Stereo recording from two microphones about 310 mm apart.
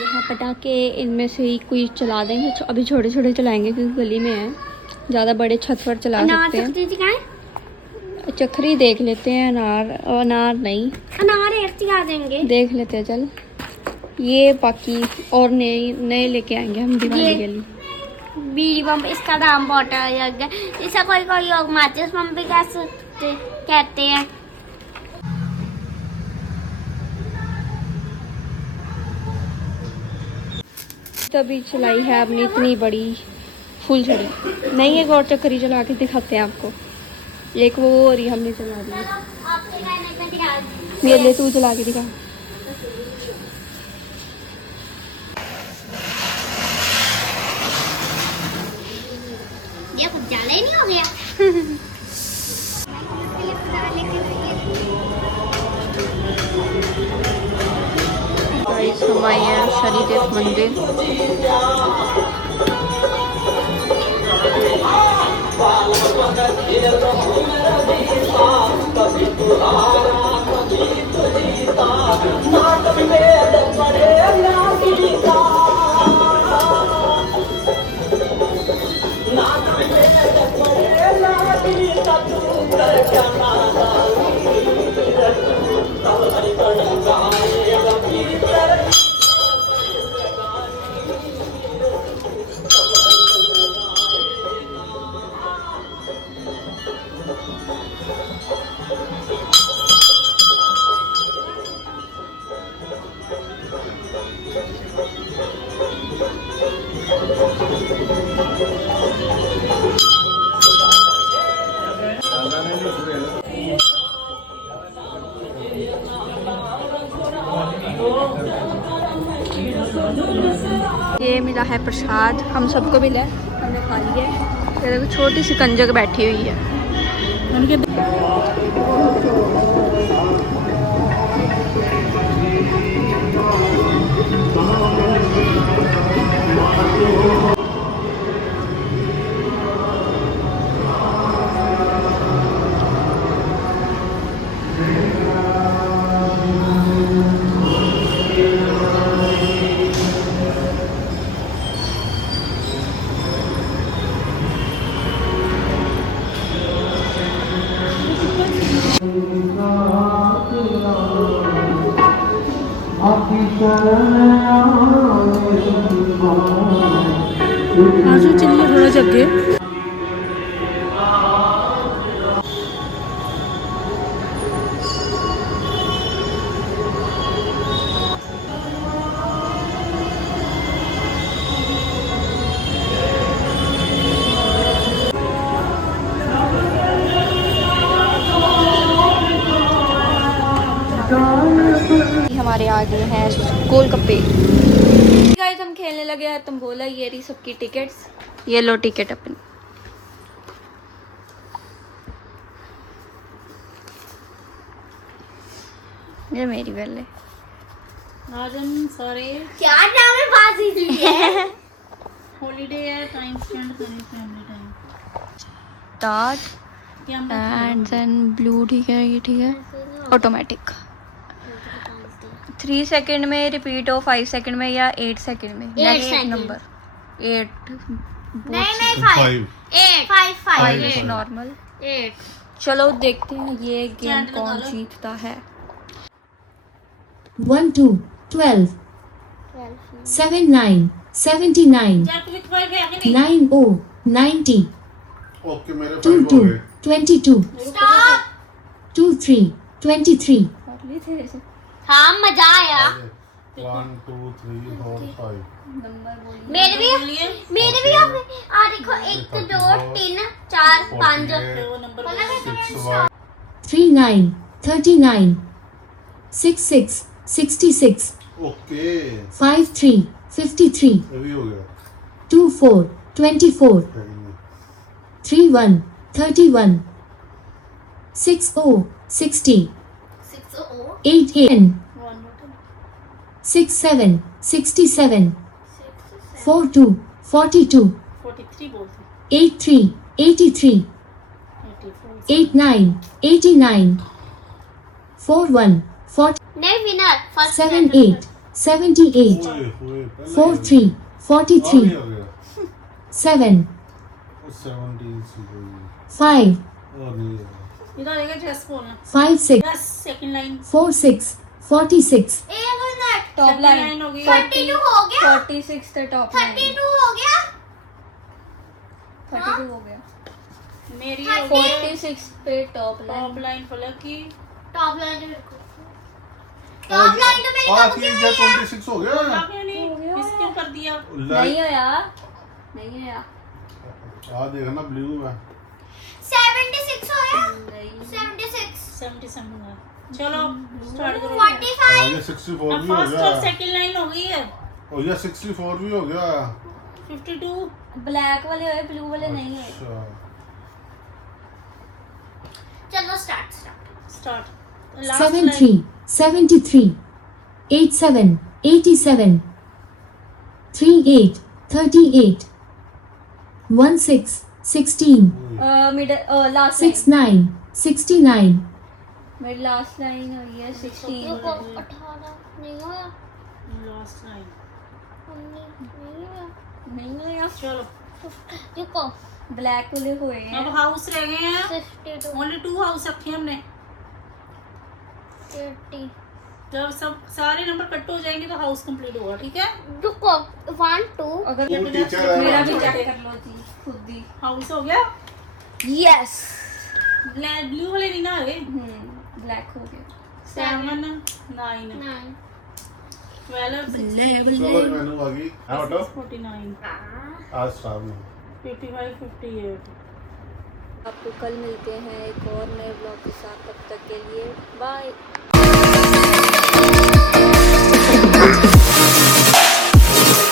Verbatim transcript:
पटाखे इनमें से ही कोई चला देंगे। अभी छोटे छोटे चलाएंगे क्योंकि गली में है, ज़्यादा बड़े छत पर चला सकते हैं। चक्री देख लेते हैं, अनार अनार नहीं अनार आ देंगे, देख लेते हैं। चल ये बाकी और नए नए लेके आएंगे हम दिवाली के लिए। बीड़ी बम, इसका दाम बहुत अलग है। इसे कोई कोई लोग माचिस बम भी कह सकते कहते हैं। तभी चलाई है अपनी इतनी बड़ी फुल छड़ी। नहीं एक और चक्री चला के दिखाते हैं आपको। एक वो और ही हमने चला दी। मेरे लिए तू चला के दिखा। ये कुछ ज्यादा ही नहीं हो गया। हम आए हैं शनिदेव मंदिर। ये मिला है प्रसाद, हम सबको मिला है, हमने खा लिया है। ये देखो छोटी सी कंजक बैठी हुई है। आजू चलिए थोड़ा जगह। हमारे आगे हैं गोलगप्पे। गाइस हम खेलने लगे हैं तुम बोला। ये रही सबकी टिकट्स, ये लो टिकट अपनी। ये मेरी पहले सारे क्या नाम है बाजी दी है। हॉलीडे है, टाइम स्पेंड करें family time. Start and then blue, ठीक है ये ठीक है, ऑटोमेटिक। थ्री सेकंड में रिपीट हो, फाइव सेकंड में या एट सेकंड में? Next number eight. नहीं नहीं five eight five five is normal. Eight. चलो देखते हैं ये गेम कौन जीतता है। One two twelve, seven nine seventy nine, nine O ninety, to to twenty two, to three twenty three. हाँ मजा आया। One two three four five. मेरे भी मेरे भी आ देखो, एक दो तीन चार पाँच। Three nine thirty nine, six six sixty six, okay. Five three fifty three, हो गया। To four twenty four, three one thirty one, six O sixty, eight N, six seven sixty seven, four to forty two, eight three eighty three, eight nine eighty nine, four one forty, seven eight seventy eight, four three forty three, seven five, five six, four six forty six, top line हो गई। Forty two हो गया, forty six थे top line. Thirty two हो गया, thirty two हो गया मेरी। फोर्टी सिक्स पे टॉप लाइन, टॉप लाइन फलक की टॉप लाइन तो मेरे को टॉप लाइन तो मेरी कब की है? ट्वेंटी सिक्स हो गया। नहीं इसके कर दिया, नहीं है यार, नहीं है यार। आ देखना ब्लू है, सेवेंटी सिक्स हो गया। नहीं सेवेंटी सिक्स सेवेंटी समथिंग है। चलो स्टार्ट करो। फोर्टी फाइव, सिक्सटी फोर भी हो गया। फर्स्ट और सेकंड लाइन हो गई है। और ये सिक्सटी फोर भी हो गया। फिफ्टी टू ब्लैक वाले है, ब्लू वाले नहीं है। चलो start start start. Seven three seventy three, eight seven eighty seven, three eight thirty eight, one six sixteen, middle last six nine sixty nine, मेरी लास्ट लाइन हुई है सिक्सटीन। अठारह नहीं होया, लास्ट लाइन नहीं होया, नहीं होया। चलो देखो ब्लैक वाले हुए हैं। अब हाउस रह गए हैं, ओनली टू हाउस रखे हमने। थर्टी। जब सब सारे नंबर कट हो जाएंगे तो हाउस कंप्लीट होगा, ठीक है? रुको, वन टू। अगर मेरा भी चेक कर लो जी खुद ही। हाउस हो गया, यस। ब्लैक ब्लू वाले नहीं ना आए, हम्म ब्लैक हो गया। Seven nine nine, twelve level मैंने आ गई आउट ऑफ फोर्टी नाइन। आज शाम में फिफ्टी फाइव फिफ्टी एट। आपको कल मिलते हैं एक और नए ब्लॉग के साथ, तब तक के लिए बाय।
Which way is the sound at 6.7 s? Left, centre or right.
Centre.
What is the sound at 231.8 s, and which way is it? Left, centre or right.
A woman's voice, left.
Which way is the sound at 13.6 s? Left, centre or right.
Centre.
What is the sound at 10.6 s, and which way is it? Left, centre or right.
A woman's voice, centre.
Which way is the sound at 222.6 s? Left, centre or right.
Centre.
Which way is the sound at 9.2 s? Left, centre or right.
Left.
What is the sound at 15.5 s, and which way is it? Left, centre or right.
A woman's voice, centre.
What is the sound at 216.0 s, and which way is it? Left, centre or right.
A woman's voice, centre.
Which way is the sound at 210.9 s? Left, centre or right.
Centre.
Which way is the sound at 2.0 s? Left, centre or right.
Centre.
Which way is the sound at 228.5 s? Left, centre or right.
Centre.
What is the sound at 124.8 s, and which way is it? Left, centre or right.
Speech, centre.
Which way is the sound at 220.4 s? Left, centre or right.
Centre.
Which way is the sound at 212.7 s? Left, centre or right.
Left.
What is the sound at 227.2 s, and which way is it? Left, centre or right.
Speech, centre.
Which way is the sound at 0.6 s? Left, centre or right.
Centre.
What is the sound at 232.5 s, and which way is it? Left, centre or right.
A woman's voice, centre.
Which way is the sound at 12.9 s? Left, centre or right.
Left.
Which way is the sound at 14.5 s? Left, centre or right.
Left.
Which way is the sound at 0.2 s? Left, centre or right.
Centre.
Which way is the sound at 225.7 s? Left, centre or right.
Left.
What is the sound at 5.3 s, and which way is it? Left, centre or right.
A woman's voice, centre.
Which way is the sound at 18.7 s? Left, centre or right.
Centre.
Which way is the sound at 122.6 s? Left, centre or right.
Centre.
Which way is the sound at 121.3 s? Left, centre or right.
Centre.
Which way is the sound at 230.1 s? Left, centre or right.
Centre.